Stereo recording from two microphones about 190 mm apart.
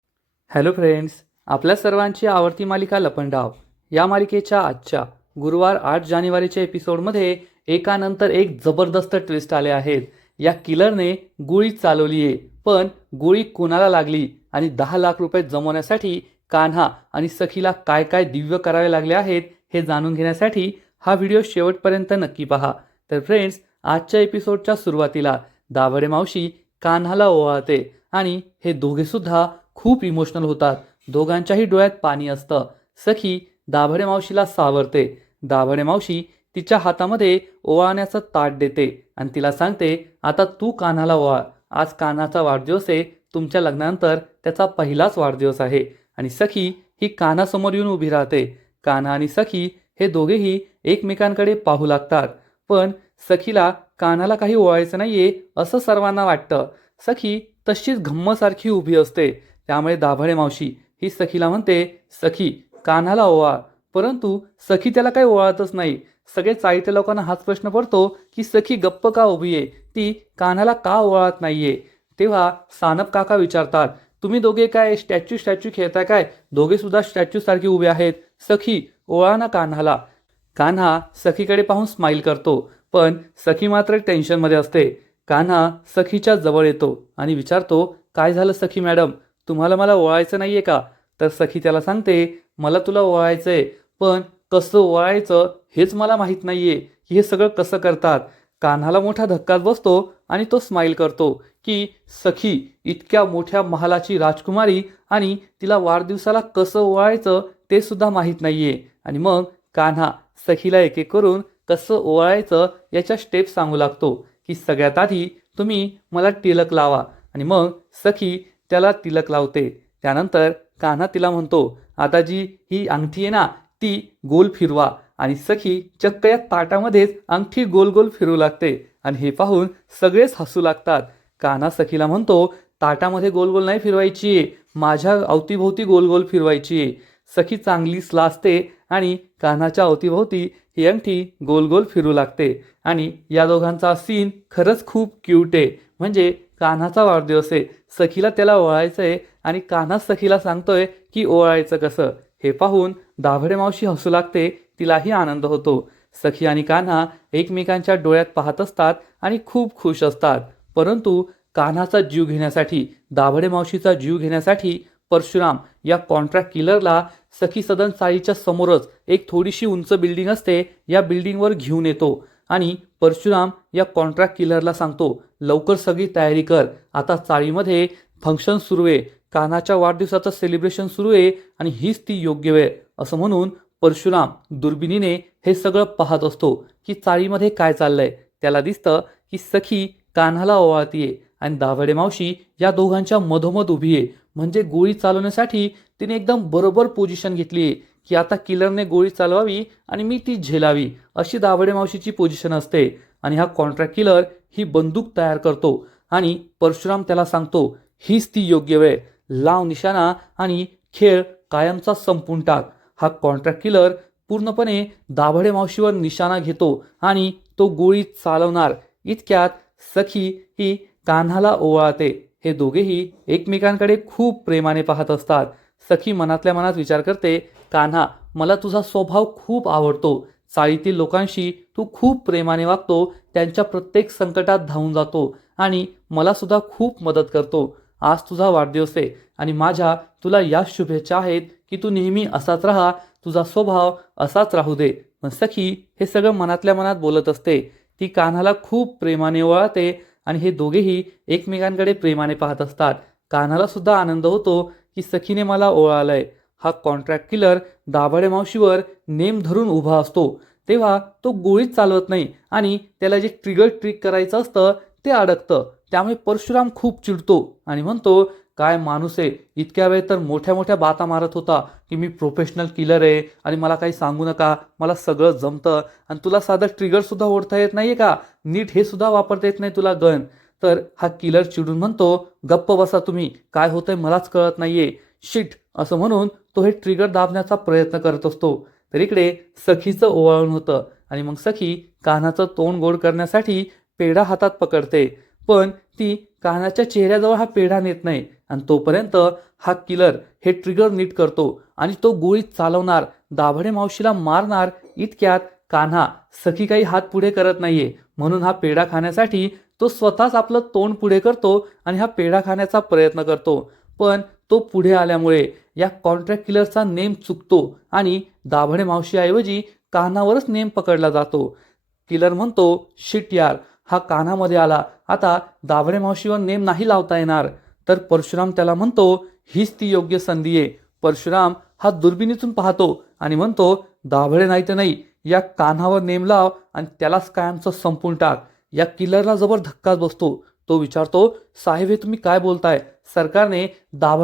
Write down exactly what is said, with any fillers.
Hello friends, आपल्या सर्वांची आवडती मालिका लपंडाव या मालिकेच्या आजच्या गुरुवार आठ जानेवारीच्या एपिसोडमध्ये एकानंतर एक जबरदस्त ट्विस्ट आले आहेत. या किलरने गोळी चालवली आहे, पण गोळी कोणाला लागली आणि दहा लाख रुपये जमवण्यासाठी कान्हा आणि सखीला काय काय दिव्य करावे लागले आहेत हे जाणून घेण्यासाठी हा व्हिडिओ शेवटपर्यंत नक्की पहा. तर फ्रेंड्स, आजच्या एपिसोडच्या सुरुवातीला दाभाडे मावशी कान्हाला ओवाळते आणि हे दोघे सुद्धा खूप इमोशनल होतात. दोघांच्याही डोळ्यात पाणी असतं. सखी दाभाडे मावशीला सावरते. दाभाडे मावशी तिच्या हातामध्ये ओवाळण्याचं ताट देते आणि तिला सांगते, आता तू कान्हाला ओवाळ. आज कान्हाचा वाढदिवस आहे. तुमच्या लग्नानंतर त्याचा पहिलाच वाढदिवस आहे. आणि सखी ही कान्हासमोर येऊन उभी राहते. कान्हा आणि सखी हे दोघेही एकमेकांकडे पाहू लागतात. पण सखीला कान्हाला काही ओवाळायचं नाहीये असं सर्वांना वाटतं. सखी तशीच घम्मसारखी उभी असते. त्यामुळे दाभाडे मावशी ही सखीला म्हणते, सखी कान्हाला ओवाळ. परंतु सखी त्याला काही ओवाळतच नाही. सगळे चाळीतल्या लोकांना हाच प्रश्न पडतो की सखी गप्प का उभी आहे, ती कान्हाला का ओवाळत नाहीये. तेव्हा सानप काका विचारतात, तुम्ही दोघे काय स्टॅच्यू स्टॅच्यू खेळताय काय? दोघे सुद्धा स्टॅच्यू सारखे उभे आहेत. सखी ओवाळा ना कान्हाला. कान्हा सखीकडे पाहून स्माईल करतो, पण सखी मात्र टेन्शनमध्ये असते. कान्हा सखीच्या जवळ येतो आणि विचारतो, काय झालं सखी मॅडम, तुम्हाला मला ओवाळायचं नाहीये का? तर सखी त्याला सांगते, मला तुला ओवाळायचंय, पण कसं ओवाळायचं हेच मला माहीत नाहीये. हे सगळं कसं करतात? कान्हाला मोठा धक्काच बसतो आणि तो स्माईल करतो की सखी इतक्या मोठ्या महालाची राजकुमारी आणि तिला वाढदिवसाला कसं ओवाळायचं ते सुद्धा माहीत नाहीये. आणि मग कान्हा सखीला एक एक करून कसं ओवाळायचं याच्या स्टेप सांगू लागतो की सगळ्यात आधी तुम्ही मला तिलक लावा. आणि मग सखी त्याला तिलक लावते. त्यानंतर कान्हा तिला म्हणतो, आता जी ही अंगठी आहे ना ती गोल फिरवा. आणि सखी चक्क या ताटामध्येच अंगठी गोल गोल फिरू लागते. आणि हे पाहून सगळेच हसू लागतात. कान्हा सखीला म्हणतो, ताटामध्ये गोल गोल नाही फिरवायची आहे, माझ्या अवतीभोवती गोल गोल फिरवायची आहे. सखी चांगलीच लाजते आणि कान्हाच्या अवतीभोवती ही अंगठी गोल गोल फिरू लागते. आणि या दोघांचा सीन खरंच खूप क्यूट आहे. म्हणजे कान्हाचा वाढदिवस आहे, सखीला त्याला ओवाळायचं आहे आणि कान्हा सखीला सांगतोय की ओवाळायचं कसं. हे पाहून दाभाडे मावशी हसू लागते. तिलाही आनंद होतो. सखी आणि कान्हा एकमेकांच्या डोळ्यात पाहत असतात आणि खूप खुश असतात. परंतु कान्हाचा जीव घेण्यासाठी, दाभाडे मावशीचा जीव घेण्यासाठी परशुराम या कॉन्ट्रॅक्ट किलरला सखी सदन चाळीच्या समोरच एक थोडीशी उंच बिल्डिंग असते, या बिल्डिंगवर घेऊन येतो. आणि परशुराम या कॉन्ट्रॅक्ट किलरला सांगतो, लवकर सगळी तयारी कर, आता चाळीमध्ये फंक्शन सुरू आहे, कान्हाच्या वाढदिवसाचं सेलिब्रेशन सुरू आहे आणि हीच ती योग्य वेळ. असं म्हणून परशुराम दुर्बिणीने हे सगळं पाहत असतो की चाळीमध्ये काय चाललंय. त्याला दिसतं की सखी कान्हाला ओवाळतीये आणि दाभाडे मावशी या दोघांच्या मधोमध उभी आहे, म्हणजे गोळी चालवण्यासाठी तिने एकदम बरोबर पोझिशन घेतली आहे की आता किलरने गोळी चालवावी आणि मी ती झेलावी, अशी दाभाडे मावशीची पोझिशन असते. आणि हा कॉन्ट्रॅक्ट किलर ही बंदूक तयार करतो आणि परशुराम त्याला सांगतो, हीच ती योग्य वेळ, लाव निशाणा आणि खेळ कायमचा संपून टाक. हा कॉन्ट्रॅक्ट किलर पूर्णपणे दाभाडे मावशीवर निशाणा घेतो आणि तो गोळी चालवणार. इतक्यात सखी ही कान्हाला ओवाळते. हे दोघेही एकमेकांकडे खूप प्रेमाने पाहत असतात. सखी मनातल्या मनात विचार करते, कान्हा, मला तुझा स्वभाव खूप आवडतो. चाळीतील लोकांशी तू खूप प्रेमाने वागतो, त्यांच्या प्रत्येक संकटात धावून जातो आणि मला सुद्धा खूप मदत करतो. आज तुझा वाढदिवस आहे आणि माझ्या तुला या शुभेच्छा आहेत की तू नेहमी असाच राहा, तुझा स्वभाव असाच राहू दे. पण सखी हे सगळं मनातल्या मनात बोलत असते. ती कान्हाला खूप प्रेमाने ओवाळते आणि हे दोघेही एकमेकांकडे प्रेमाने पाहत असतात. कान्हाला सुद्धा आनंद होतो की सखीने मला ओवाळलंय. हा कॉन्ट्रॅक्ट किलर दाभाडे मावशीवर नेम धरून उभा असतो तेव्हा तो गोळीच चालवत नाही आणि त्याला जे ट्रिगर ट्रिक करायचं असतं ते अडकतं. त्यामुळे परशुराम खूप चिडतो आणि म्हणतो, काय माणूस आहे, इतक्या वेळ तर मोठ्या मोठ्या बाता मारत होता की मी प्रोफेशनल किलर आहे आणि मला काही सांगू नका, मला सगळं जमतं आणि तुला साधं ट्रिगर सुद्धा ओढता येत नाहीये का, नीट हे सुद्धा वापरता येत नाही तुला गन. तर हा किलर चिडून म्हणतो, गप्प बसा तुम्ही, काय होतंय मलाच कळत नाहीये, शिट, असं म्हणून तो हे ट्रिगर दाबण्याचा प्रयत्न करत असतो. तर इकडे सखीचं ओवाळून होतं आणि मग सखी कान्हाचं तोंड गोड करण्यासाठी पेढा हातात पकडते, पण ती कान्हाच्या चेहऱ्याजवळ हा पेढा नेत नाही. आणि तोपर्यंत हा किलर हे ट्रिगर नीट करतो आणि तो गोळी चालवणार, दाभाडे मावशीला मारणार. इतक्यात कान्हा, सखी काही हात पुढे करत नाहीये म्हणून हा पेढा खाण्यासाठी तो स्वतःच आपलं तोंड पुढे करतो आणि हा पेढा खाण्याचा प्रयत्न करतो. पण तो पुढे आल्यामुळे या कॉन्ट्रॅक्ट किलरचा नेम चुकतो आणि दाभाडे मावशीऐवजी कान्हावरच नेम पकडला जातो. किलर म्हणतो, शिट यार, हा कान्हामध्ये आला, आता दाभाडे मावशीवर नेम नाही लावता येणार. तर परशुराम त्याला म्हणतो, हीच ती योग्य संधी आहे. परशुराम हा दुर्बिणीतून पाहतो आणि म्हणतो, दाभाडे नाही तर नाही, या कान्हावर नेम लाव आणि त्यालाच कायमचं संपून टाक. या किलरला जबर धक्काच बसतो. तो विचारतो, साहेब हे तुम्ही काय बोलताय, सरकारने दाभाडे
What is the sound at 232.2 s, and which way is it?
Speech, 25° left (ahead or behind).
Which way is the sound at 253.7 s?
Centre (ahead or behind).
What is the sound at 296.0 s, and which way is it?
Speech, 15° left (ahead or behind).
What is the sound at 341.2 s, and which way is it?
Speech, 25° left (ahead or behind).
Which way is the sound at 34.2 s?
Centre (ahead or behind).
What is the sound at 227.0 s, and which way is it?
Speech, centre (ahead or behind).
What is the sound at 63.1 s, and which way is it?
Speech, 20° left (ahead or behind).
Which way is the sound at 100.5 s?
Centre (ahead or behind).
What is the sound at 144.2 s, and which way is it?
Speech, centre (ahead or behind).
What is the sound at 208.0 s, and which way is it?
Speech, 20° left (ahead or behind).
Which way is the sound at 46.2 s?
Centre (ahead or behind).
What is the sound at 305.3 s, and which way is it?
Speech, 15° left (ahead or behind).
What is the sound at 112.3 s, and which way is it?
Speech, 20° left (ahead or behind).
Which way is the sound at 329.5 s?
20° left (ahead or behind).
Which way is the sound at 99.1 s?
20° left (ahead or behind).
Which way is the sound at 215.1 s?
20° left (ahead or behind).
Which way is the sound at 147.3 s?
20° left (ahead or behind).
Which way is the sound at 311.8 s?
20° left (ahead or behind).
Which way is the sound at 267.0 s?
25° left (ahead or behind).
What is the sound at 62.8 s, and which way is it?
Speech, centre (ahead or behind).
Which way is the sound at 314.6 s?
Centre (ahead or behind).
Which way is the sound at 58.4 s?
Centre (ahead or behind).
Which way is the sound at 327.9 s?
20° left (ahead or behind).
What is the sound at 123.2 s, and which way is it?
Speech, 20° left (ahead or behind).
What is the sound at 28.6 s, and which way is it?
Speech, centre (ahead or behind).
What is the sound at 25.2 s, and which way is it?
Speech, 20° left (ahead or behind).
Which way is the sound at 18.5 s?
20° left (ahead or behind).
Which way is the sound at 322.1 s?
20° left (ahead or behind).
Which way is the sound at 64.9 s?
15° left (ahead or behind).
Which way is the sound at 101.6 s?
25° left (ahead or behind).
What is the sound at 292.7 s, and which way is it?
A woman's voice, centre (ahead or behind).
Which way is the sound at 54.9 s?
20° left (ahead or behind).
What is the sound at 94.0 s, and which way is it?
Speech, 20° left (ahead or behind).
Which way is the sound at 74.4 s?
25° left (ahead or behind).